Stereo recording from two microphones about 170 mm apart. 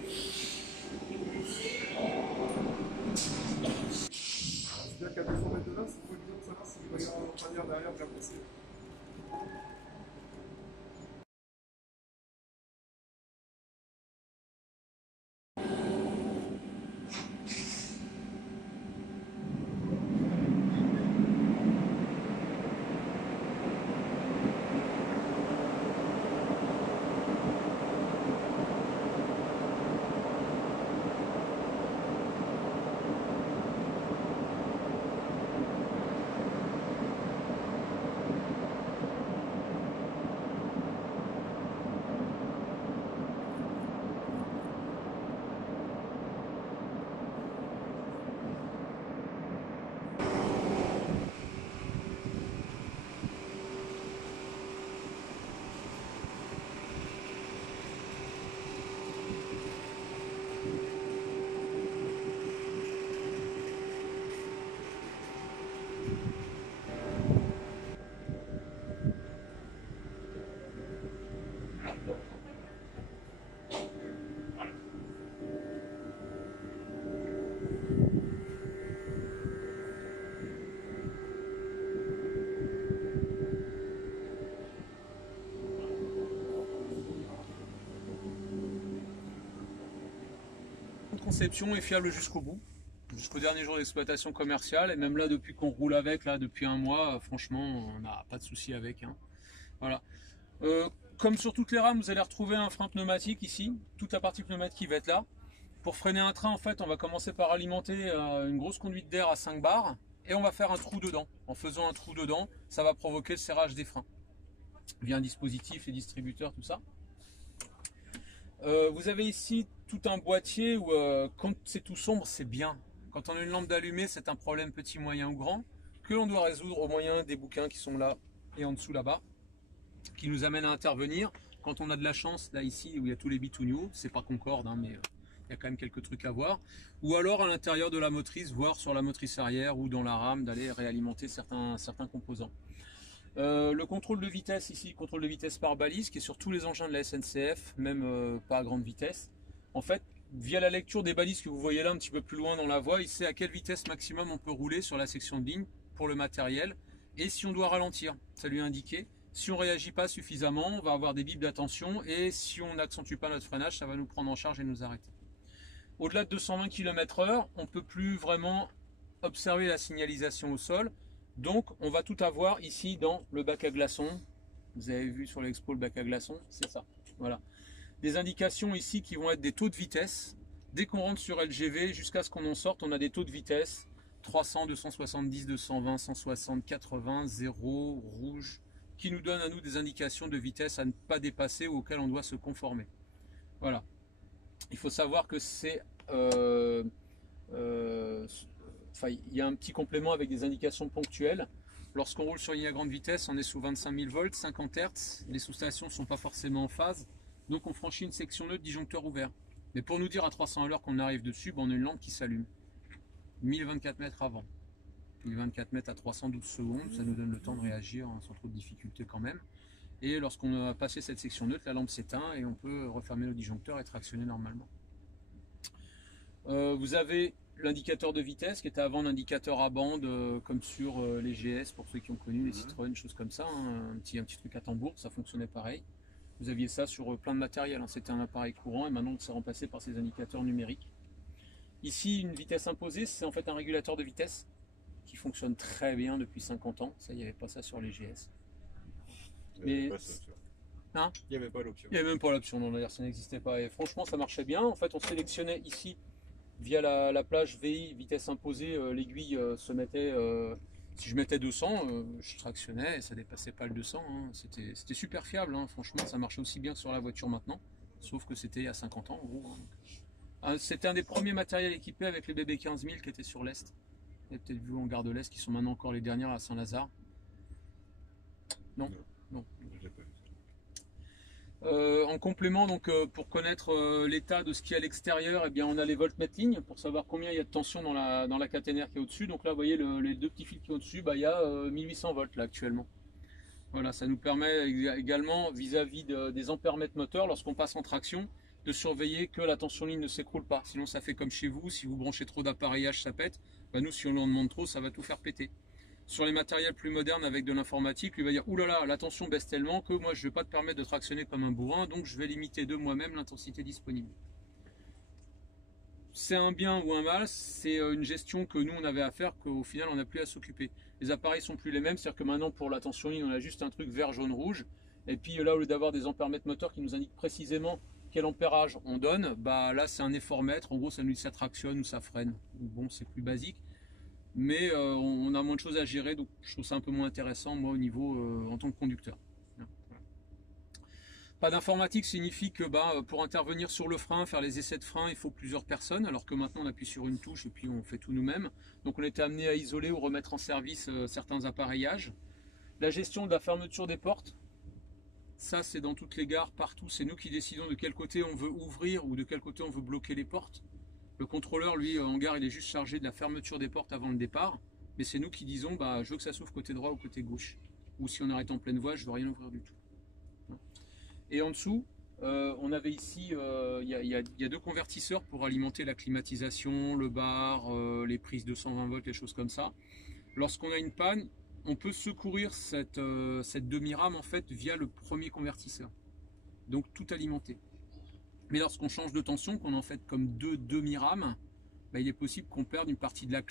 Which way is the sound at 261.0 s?
70° left (ahead or behind).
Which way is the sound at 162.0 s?
70° left (ahead or behind).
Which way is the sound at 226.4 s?
70° left (ahead or behind).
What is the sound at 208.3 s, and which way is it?
Speech, 90° left.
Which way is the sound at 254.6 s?
40° left (ahead or behind).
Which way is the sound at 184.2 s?
90° left.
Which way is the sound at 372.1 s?
45° left (ahead or behind).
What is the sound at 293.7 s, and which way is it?
Speech, 90° left.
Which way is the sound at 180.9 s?
70° left (ahead or behind).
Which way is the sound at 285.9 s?
40° left (ahead or behind).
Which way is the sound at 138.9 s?
90° left.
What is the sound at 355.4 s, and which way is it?
Speech, 90° left.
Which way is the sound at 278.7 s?
70° left (ahead or behind).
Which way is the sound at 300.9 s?
90° left.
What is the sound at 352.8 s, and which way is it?
Speech, 50° left (ahead or behind).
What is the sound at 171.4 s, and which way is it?
Speech, 60° left (ahead or behind).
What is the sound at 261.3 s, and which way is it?
Speech, 60° left (ahead or behind).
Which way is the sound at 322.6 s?
40° left (ahead or behind).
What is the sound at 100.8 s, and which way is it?
Speech, 70° left (ahead or behind).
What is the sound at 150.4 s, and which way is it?
Speech, 55° left (ahead or behind).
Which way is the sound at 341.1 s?
70° left (ahead or behind).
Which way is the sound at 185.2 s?
85° left.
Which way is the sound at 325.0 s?
45° left (ahead or behind).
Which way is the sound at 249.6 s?
50° left (ahead or behind).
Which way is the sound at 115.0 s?
60° left (ahead or behind).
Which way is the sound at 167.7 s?
85° left.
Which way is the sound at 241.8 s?
50° left (ahead or behind).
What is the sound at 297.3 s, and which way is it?
Speech, 55° left (ahead or behind).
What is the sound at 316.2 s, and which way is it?
Speech, 85° left.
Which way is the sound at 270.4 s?
65° left (ahead or behind).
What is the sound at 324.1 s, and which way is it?
Speech, 75° left (ahead or behind).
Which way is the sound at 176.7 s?
55° left (ahead or behind).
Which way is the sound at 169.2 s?
75° left (ahead or behind).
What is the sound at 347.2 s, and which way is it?
Speech, 90° left.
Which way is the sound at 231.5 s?
70° left (ahead or behind).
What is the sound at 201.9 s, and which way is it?
Speech, 90° left.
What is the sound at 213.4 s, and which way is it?
Speech, 90° left.